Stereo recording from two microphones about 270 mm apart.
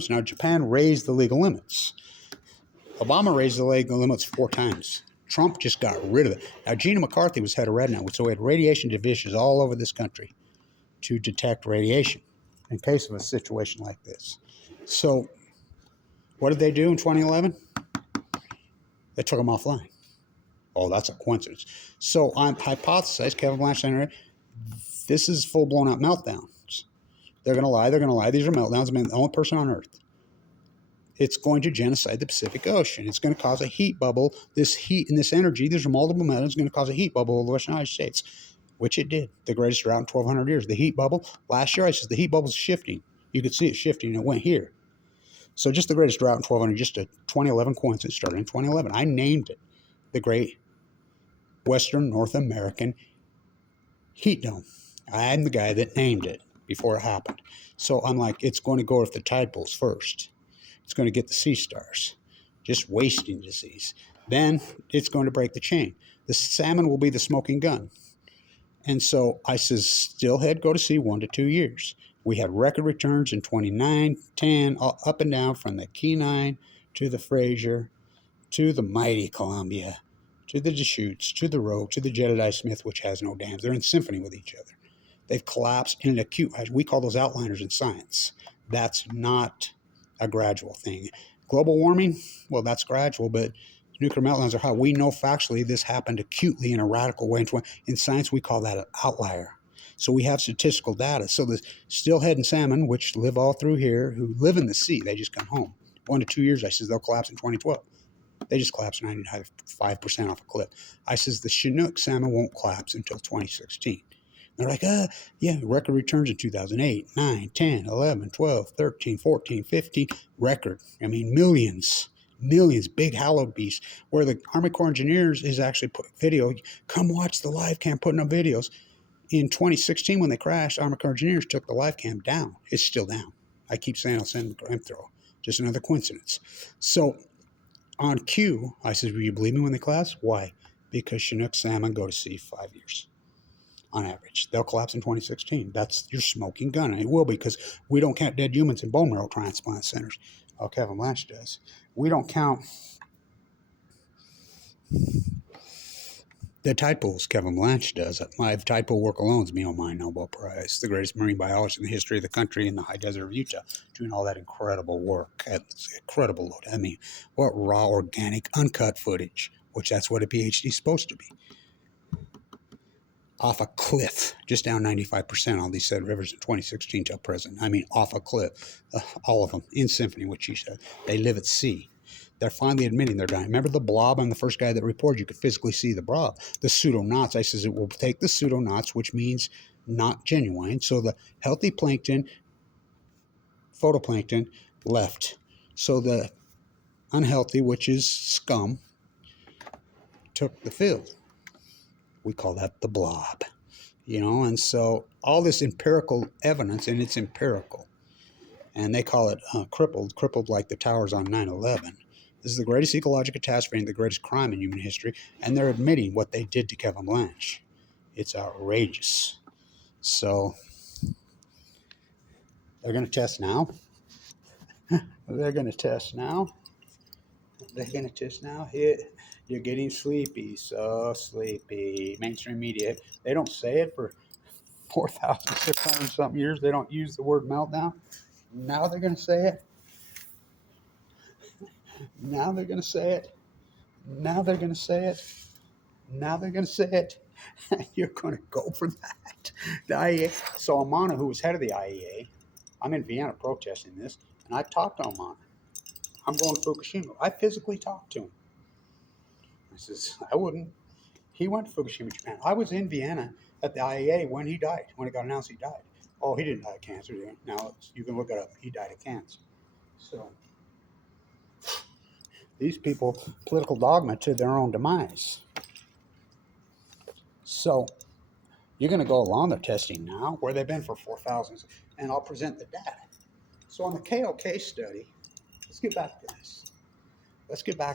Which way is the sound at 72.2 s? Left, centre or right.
Left.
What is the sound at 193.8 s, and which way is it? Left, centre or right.
Speech, left.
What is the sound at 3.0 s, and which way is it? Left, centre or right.
Speech, left.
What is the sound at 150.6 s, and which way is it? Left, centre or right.
Speech, left.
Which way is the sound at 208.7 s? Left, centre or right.
Left.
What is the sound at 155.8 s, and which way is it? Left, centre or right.
Owl, left.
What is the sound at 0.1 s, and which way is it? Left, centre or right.
Speech, left.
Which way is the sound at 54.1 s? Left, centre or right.
Left.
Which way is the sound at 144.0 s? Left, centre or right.
Left.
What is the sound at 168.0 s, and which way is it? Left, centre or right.
Speech, left.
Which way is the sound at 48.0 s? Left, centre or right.
Left.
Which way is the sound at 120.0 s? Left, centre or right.
Left.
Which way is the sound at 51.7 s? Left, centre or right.
Left.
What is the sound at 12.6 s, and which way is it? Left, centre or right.
Speech, centre.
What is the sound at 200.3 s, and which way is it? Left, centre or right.
Speech, left.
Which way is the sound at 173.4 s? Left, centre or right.
Left.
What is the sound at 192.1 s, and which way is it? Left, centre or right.
Speech, left.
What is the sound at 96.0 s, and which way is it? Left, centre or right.
Speech, left.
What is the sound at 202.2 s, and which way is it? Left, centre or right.
Speech, left.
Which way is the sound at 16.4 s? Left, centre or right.
Left.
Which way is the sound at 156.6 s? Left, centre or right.
Left.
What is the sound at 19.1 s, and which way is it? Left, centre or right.
Speech, left.